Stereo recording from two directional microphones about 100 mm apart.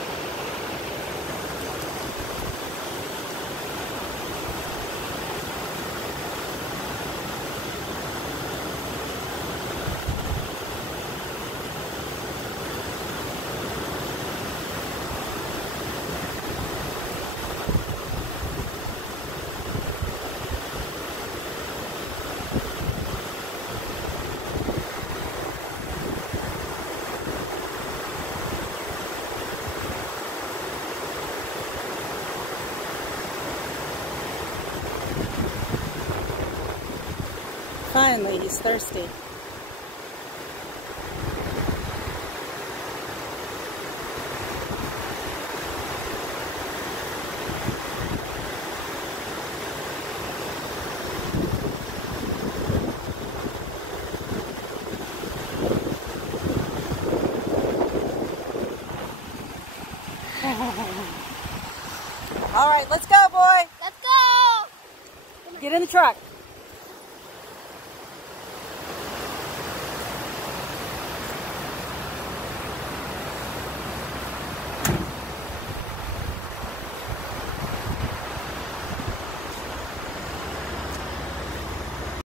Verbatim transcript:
Finally, he's thirsty. All right, let's go, boy. Let's go. Get in the truck.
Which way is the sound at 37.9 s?
55° left (ahead or behind).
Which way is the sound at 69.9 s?
10° right (ahead or behind).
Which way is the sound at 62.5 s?
35° left (ahead or behind).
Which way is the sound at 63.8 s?
55° right (ahead or behind).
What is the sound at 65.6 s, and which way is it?
Speech, 20° left (ahead or behind).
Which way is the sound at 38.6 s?
55° left (ahead or behind).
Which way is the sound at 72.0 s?
10° right (ahead or behind).